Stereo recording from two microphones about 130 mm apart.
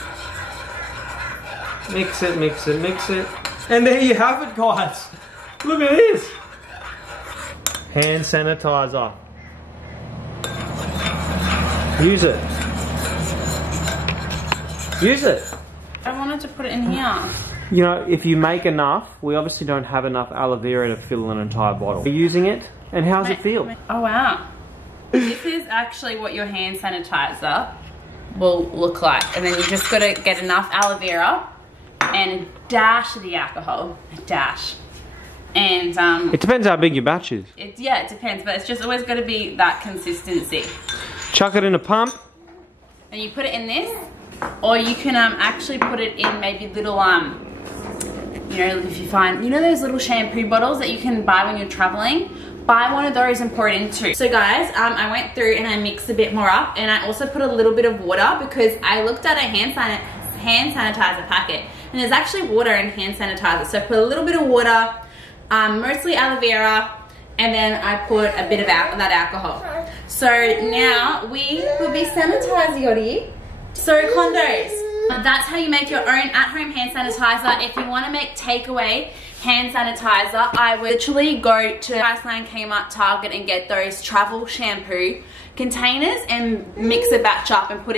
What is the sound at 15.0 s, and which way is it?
Speech, 15° right (ahead or behind).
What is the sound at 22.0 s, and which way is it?
Speech, 15° right (ahead or behind).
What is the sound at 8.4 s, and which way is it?
Speech, 20° right (ahead or behind).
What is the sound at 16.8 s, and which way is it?
Speech, 15° right (ahead or behind).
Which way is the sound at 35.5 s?
5° right (ahead or behind).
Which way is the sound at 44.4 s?
10° right (ahead or behind).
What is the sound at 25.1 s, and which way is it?
Cutlery, 5° right (ahead or behind).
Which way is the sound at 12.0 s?
20° right (ahead or behind).